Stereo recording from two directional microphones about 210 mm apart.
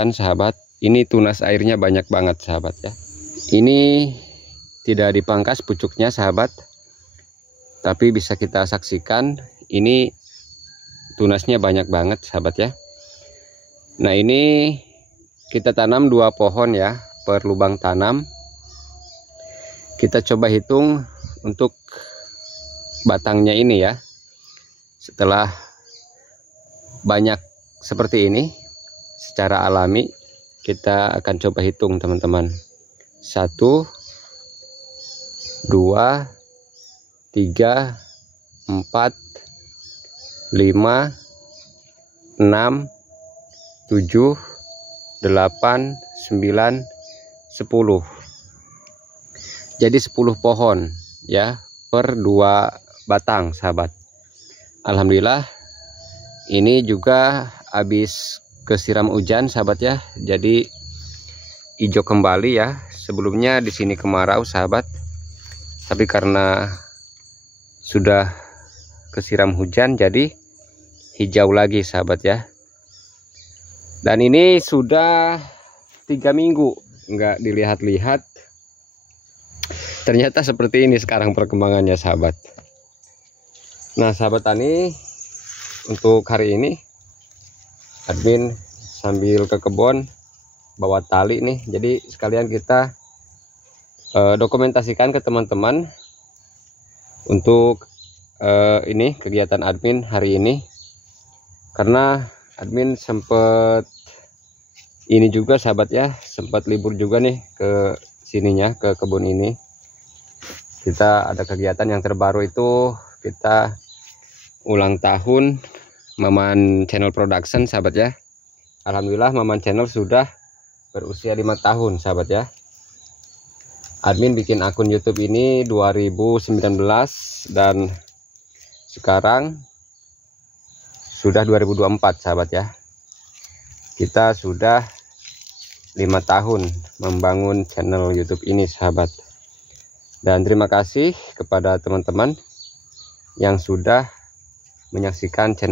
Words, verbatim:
Sahabat, ini tunas airnya banyak banget sahabat ya. Ini tidak dipangkas pucuknya sahabat, tapi bisa kita saksikan ini tunasnya banyak banget sahabat ya. Nah ini kita tanam dua pohon ya per lubang tanam. Kita coba hitung untuk batangnya ini ya. Setelah banyak seperti ini secara alami, kita akan coba hitung teman-teman. Satu, dua, tiga, empat, lima, enam, tujuh, delapan, sembilan, sepuluh. Jadi sepuluh pohon ya per dua batang sahabat. Alhamdulillah ini juga habis kesiram hujan sahabat ya, jadi hijau kembali ya. Sebelumnya di sini kemarau sahabat, tapi karena sudah kesiram hujan jadi hijau lagi sahabat ya. Dan ini sudah tiga minggu nggak dilihat-lihat, ternyata seperti ini sekarang perkembangannya sahabat. Nah sahabat tani, untuk hari ini admin sambil ke kebun bawa tali nih, jadi sekalian kita uh, dokumentasikan ke teman-teman untuk uh, ini kegiatan admin hari ini, karena admin sempet ini juga sahabat ya, sempat libur juga nih ke sininya, ke kebun ini. Kita ada kegiatan yang terbaru itu, kita ulang tahun Maman Channel Production sahabat ya. Alhamdulillah Maman Channel sudah berusia lima tahun sahabat ya. Admin bikin akun YouTube ini dua ribu sembilan belas dan sekarang sudah dua ribu dua puluh empat sahabat ya. Kita sudah lima tahun membangun channel YouTube ini sahabat. Dan terima kasih kepada teman-teman yang sudah menyaksikan channel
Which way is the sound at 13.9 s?
25° right (ahead or behind).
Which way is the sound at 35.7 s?
20° right (ahead or behind).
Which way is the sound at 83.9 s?
35° left (ahead or behind).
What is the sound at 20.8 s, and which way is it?
Music, 20° right (ahead or behind).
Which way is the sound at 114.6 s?
35° left (ahead or behind).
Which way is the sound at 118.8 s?
30° left (ahead or behind).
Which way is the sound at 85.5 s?
5° left (ahead or behind).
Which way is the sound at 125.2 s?
20° left (ahead or behind).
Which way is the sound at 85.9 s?
25° left (ahead or behind).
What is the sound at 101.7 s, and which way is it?
Speech, 25° left (ahead or behind).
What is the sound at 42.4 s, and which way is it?
Speech, 15° right (ahead or behind).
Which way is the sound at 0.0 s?
25° left (ahead or behind).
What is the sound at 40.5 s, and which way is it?
Speech, 20° right (ahead or behind).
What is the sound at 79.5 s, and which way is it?
Speech, 40° left (ahead or behind).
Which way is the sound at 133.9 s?
15° left (ahead or behind).